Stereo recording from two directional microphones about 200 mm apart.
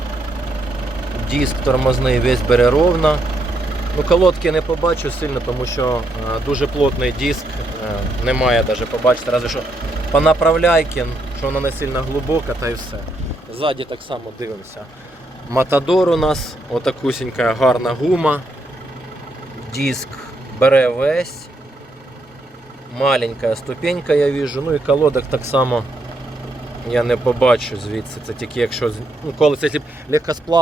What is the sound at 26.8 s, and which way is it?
Speech, centre (ahead or behind).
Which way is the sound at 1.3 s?
5° right (ahead or behind).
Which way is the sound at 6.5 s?
5° right (ahead or behind).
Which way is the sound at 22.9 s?
Centre (ahead or behind).